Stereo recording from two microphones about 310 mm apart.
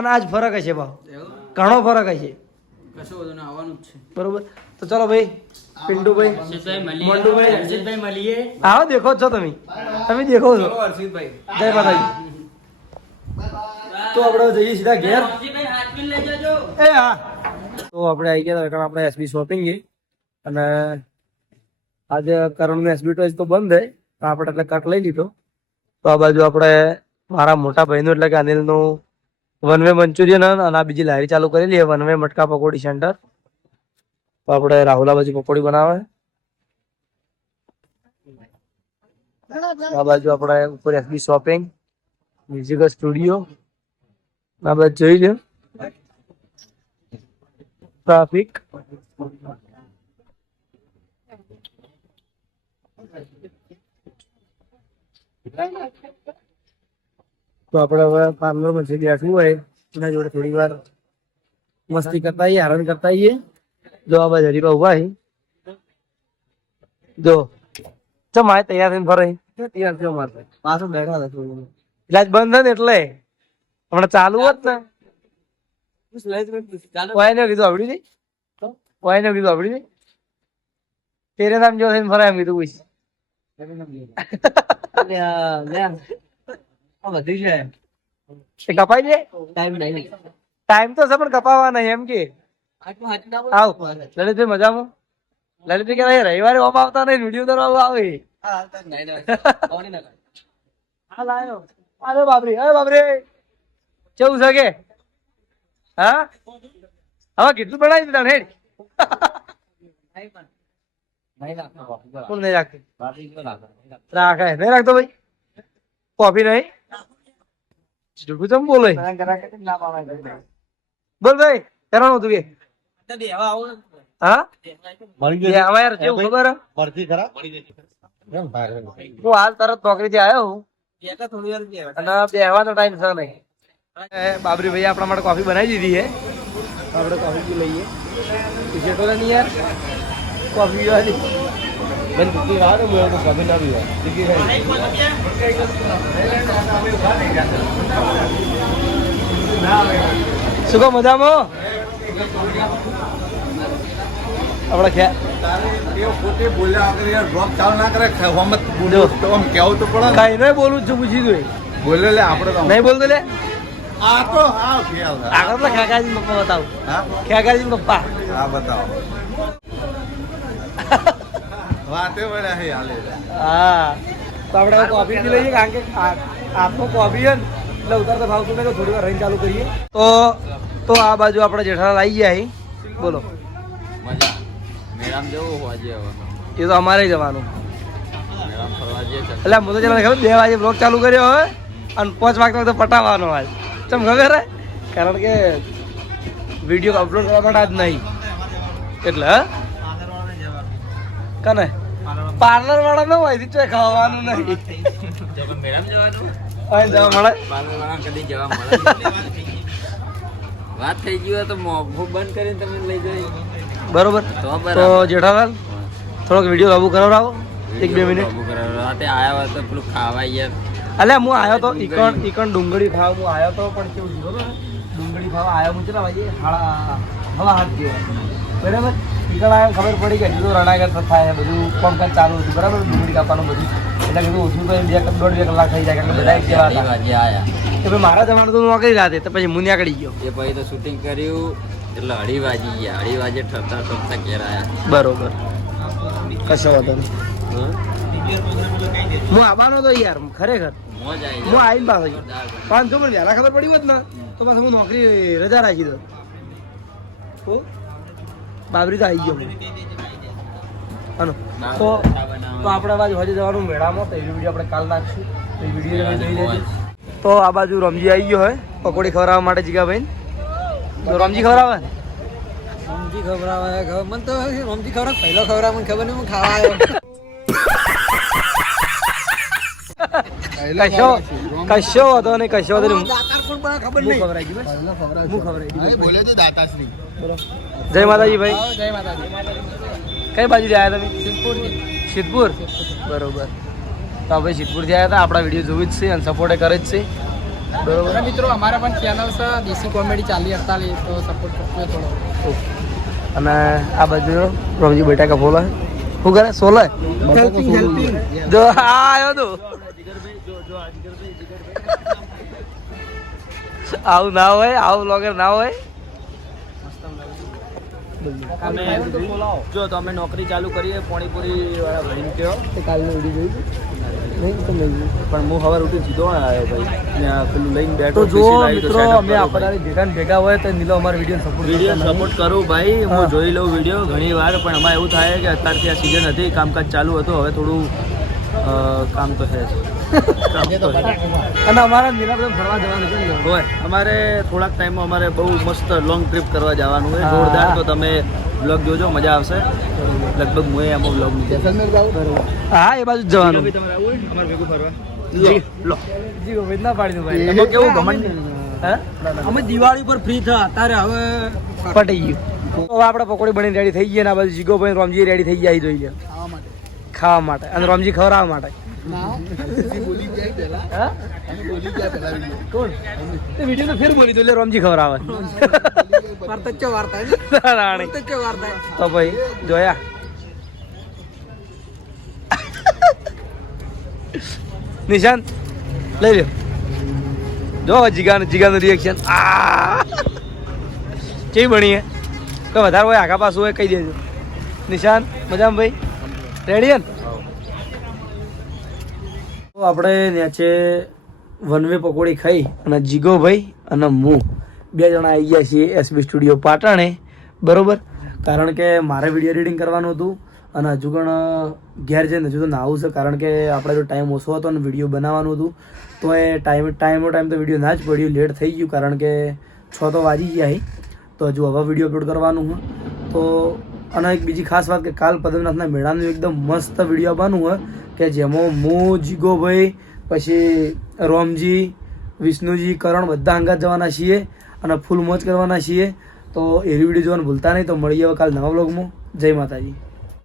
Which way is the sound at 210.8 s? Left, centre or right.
Centre.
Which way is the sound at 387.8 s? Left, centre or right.
Centre.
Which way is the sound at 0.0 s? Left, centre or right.
Centre.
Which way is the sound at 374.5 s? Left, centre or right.
Centre.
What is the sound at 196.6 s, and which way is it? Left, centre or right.
Speech, centre.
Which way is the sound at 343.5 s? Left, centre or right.
Centre.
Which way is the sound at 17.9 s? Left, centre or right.
Centre.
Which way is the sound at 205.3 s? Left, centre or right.
Left.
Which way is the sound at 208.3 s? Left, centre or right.
Centre.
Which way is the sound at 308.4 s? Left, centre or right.
Centre.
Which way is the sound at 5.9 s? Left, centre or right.
Centre.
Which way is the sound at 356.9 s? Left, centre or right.
Centre.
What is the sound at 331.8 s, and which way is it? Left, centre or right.
Speech, centre.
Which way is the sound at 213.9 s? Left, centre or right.
Centre.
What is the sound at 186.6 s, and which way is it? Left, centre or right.
Speech, centre.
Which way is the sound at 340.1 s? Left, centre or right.
Centre.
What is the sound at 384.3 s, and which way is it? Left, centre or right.
Speech, centre.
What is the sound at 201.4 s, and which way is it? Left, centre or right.
Speech, centre.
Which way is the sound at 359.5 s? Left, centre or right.
Right.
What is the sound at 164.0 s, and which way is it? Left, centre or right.
A man's voice, centre.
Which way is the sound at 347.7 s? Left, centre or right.
Centre.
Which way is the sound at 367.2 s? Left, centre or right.
Centre.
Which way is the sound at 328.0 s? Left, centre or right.
Centre.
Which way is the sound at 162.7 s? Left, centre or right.
Centre.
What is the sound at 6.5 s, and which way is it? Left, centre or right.
A man's voice, centre.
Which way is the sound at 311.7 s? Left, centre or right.
Centre.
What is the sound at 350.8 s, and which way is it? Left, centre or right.
Speech, centre.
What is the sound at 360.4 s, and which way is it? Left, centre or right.
A man's voice, centre.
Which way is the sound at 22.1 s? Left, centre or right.
Centre.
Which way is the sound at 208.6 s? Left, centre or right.
Centre.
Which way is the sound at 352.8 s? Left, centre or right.
Centre.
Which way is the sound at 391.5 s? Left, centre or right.
Centre.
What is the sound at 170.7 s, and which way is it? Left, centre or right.
A man's voice, centre.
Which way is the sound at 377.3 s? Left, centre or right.
Centre.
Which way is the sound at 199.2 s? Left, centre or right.
Centre.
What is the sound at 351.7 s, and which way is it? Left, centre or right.
Speech, right.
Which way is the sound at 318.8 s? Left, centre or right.
Centre.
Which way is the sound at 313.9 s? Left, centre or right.
Centre.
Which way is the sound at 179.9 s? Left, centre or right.
Centre.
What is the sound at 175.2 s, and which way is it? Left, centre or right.
Speech, right.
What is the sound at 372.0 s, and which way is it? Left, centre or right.
Speech, centre.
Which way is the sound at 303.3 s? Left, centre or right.
Centre.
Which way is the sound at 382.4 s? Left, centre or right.
Centre.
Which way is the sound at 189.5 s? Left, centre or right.
Centre.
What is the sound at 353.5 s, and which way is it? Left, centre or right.
Speech, left.